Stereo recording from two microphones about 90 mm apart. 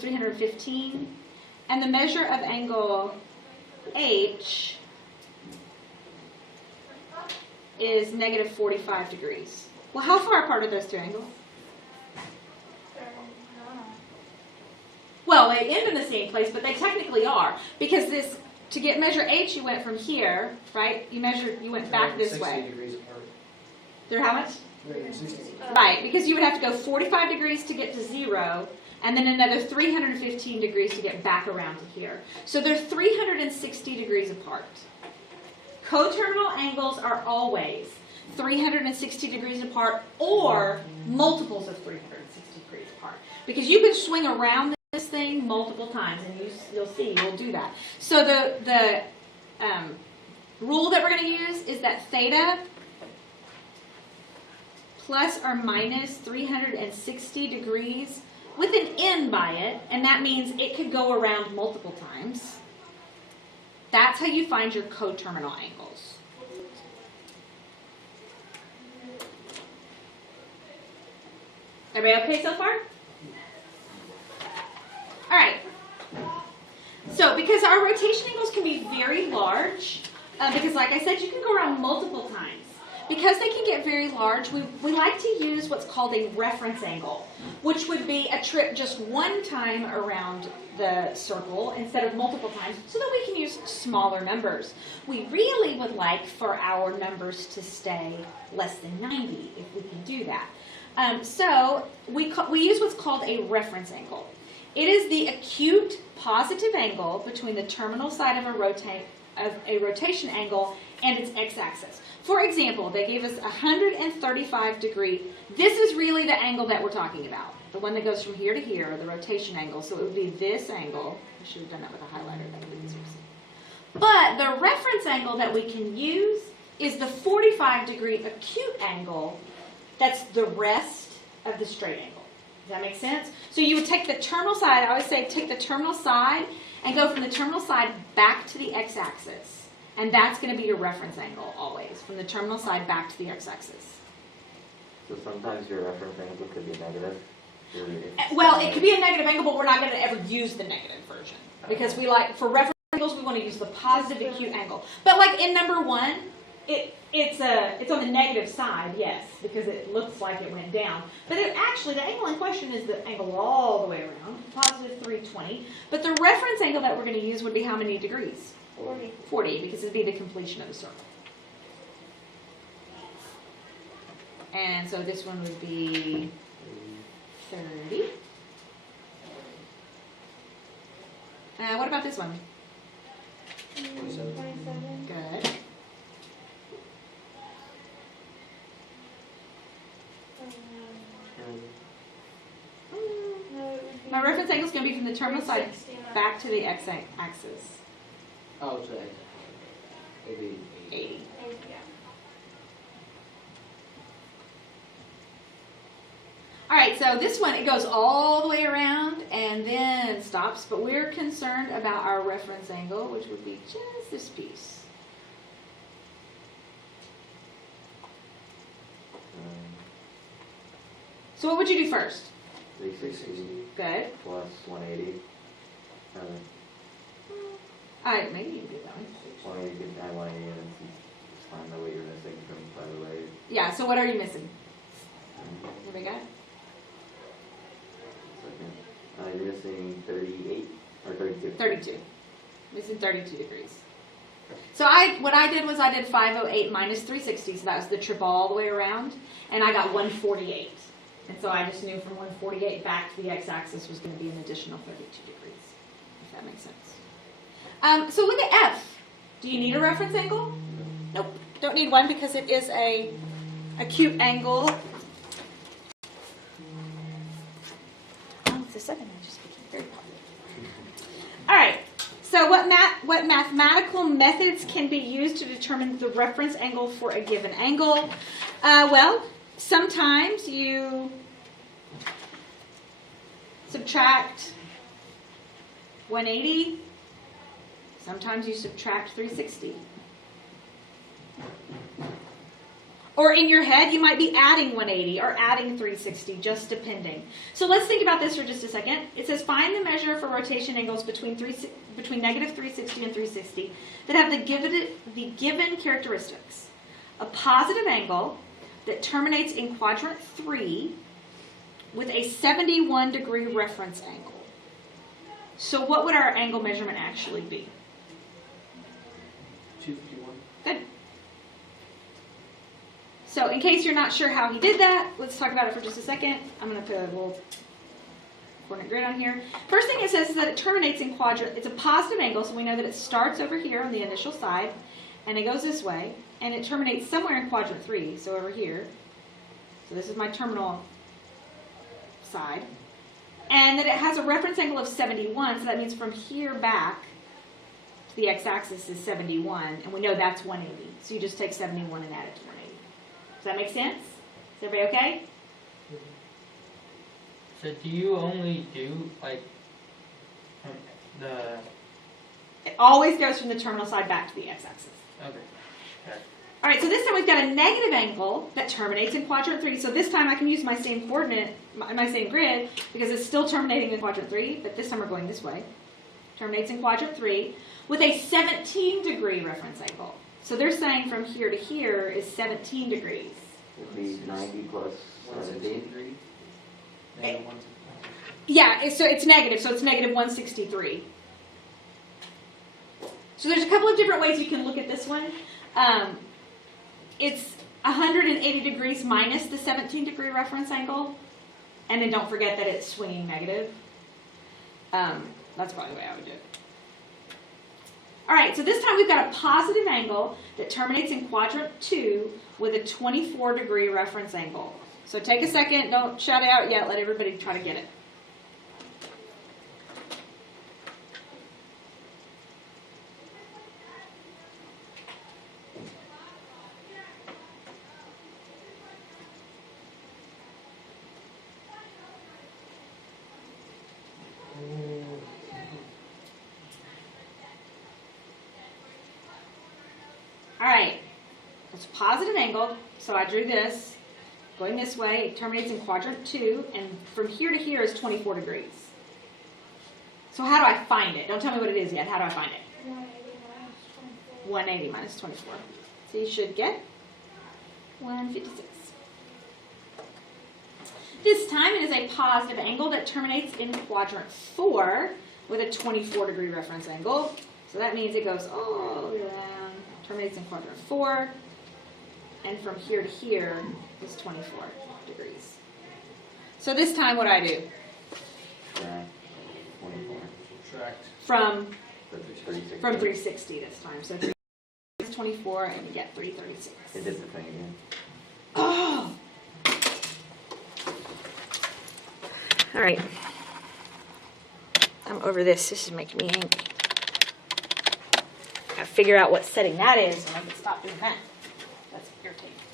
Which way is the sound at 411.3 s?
50° left (ahead or behind).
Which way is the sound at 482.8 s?
50° left (ahead or behind).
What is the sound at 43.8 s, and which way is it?
A woman's voice, 55° left (ahead or behind).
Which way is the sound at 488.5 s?
55° left (ahead or behind).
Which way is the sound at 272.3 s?
55° left (ahead or behind).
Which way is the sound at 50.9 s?
55° left (ahead or behind).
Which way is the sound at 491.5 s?
45° left (ahead or behind).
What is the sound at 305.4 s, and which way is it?
A woman's voice, 55° left (ahead or behind).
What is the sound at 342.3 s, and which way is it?
A woman's voice, 50° left (ahead or behind).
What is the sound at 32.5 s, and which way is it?
A woman's voice, 50° left (ahead or behind).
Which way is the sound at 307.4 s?
60° left (ahead or behind).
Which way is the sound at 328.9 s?
55° left (ahead or behind).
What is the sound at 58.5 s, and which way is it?
A woman's voice, 55° left (ahead or behind).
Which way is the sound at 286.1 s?
55° left (ahead or behind).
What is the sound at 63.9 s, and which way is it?
A woman's voice, 55° left (ahead or behind).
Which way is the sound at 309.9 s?
50° left (ahead or behind).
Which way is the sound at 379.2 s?
40° left (ahead or behind).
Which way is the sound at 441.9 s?
50° left (ahead or behind).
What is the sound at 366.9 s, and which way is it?
A woman's voice, 50° left (ahead or behind).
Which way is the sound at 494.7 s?
5° left (ahead or behind).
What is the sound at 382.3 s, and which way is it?
A woman's voice, 55° left (ahead or behind).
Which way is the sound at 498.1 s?
Centre (ahead or behind).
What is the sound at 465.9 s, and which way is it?
Speech, 35° left (ahead or behind).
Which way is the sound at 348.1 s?
55° left (ahead or behind).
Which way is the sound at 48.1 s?
55° left (ahead or behind).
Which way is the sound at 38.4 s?
55° left (ahead or behind).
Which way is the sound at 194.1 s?
55° left (ahead or behind).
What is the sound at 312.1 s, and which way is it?
A woman's voice, 55° left (ahead or behind).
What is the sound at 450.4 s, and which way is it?
A woman's voice, 50° left (ahead or behind).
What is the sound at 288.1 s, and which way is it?
A woman's voice, 50° left (ahead or behind).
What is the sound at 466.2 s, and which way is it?
Speech, 55° left (ahead or behind).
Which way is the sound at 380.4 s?
55° left (ahead or behind).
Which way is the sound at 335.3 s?
55° left (ahead or behind).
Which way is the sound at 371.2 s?
55° left (ahead or behind).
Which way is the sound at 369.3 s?
55° left (ahead or behind).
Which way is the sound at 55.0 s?
55° left (ahead or behind).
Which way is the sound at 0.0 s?
55° left (ahead or behind).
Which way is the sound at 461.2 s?
55° left (ahead or behind).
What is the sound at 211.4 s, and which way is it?
A woman's voice, 50° left (ahead or behind).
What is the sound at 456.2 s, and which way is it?
A woman's voice, 55° left (ahead or behind).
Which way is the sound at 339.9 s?
55° left (ahead or behind).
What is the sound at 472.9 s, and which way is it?
A woman's voice, 50° left (ahead or behind).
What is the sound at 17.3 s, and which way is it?
A woman's voice, 50° left (ahead or behind).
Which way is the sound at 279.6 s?
55° left (ahead or behind).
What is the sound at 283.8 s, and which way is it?
A woman's voice, 50° left (ahead or behind).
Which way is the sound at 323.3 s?
55° left (ahead or behind).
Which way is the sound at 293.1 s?
55° left (ahead or behind).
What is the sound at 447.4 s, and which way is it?
A woman's voice, 55° left (ahead or behind).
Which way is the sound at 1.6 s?
55° left (ahead or behind).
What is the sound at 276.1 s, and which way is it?
A woman's voice, 40° left (ahead or behind).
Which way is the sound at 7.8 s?
55° left (ahead or behind).